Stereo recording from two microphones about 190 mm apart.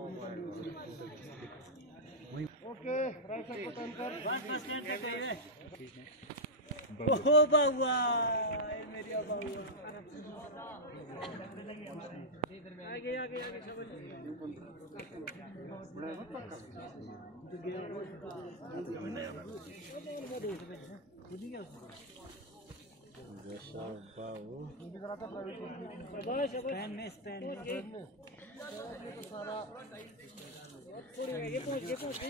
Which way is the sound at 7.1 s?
65° left (ahead or behind).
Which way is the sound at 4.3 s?
90° left.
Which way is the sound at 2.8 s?
40° left (ahead or behind).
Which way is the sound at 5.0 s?
75° left (ahead or behind).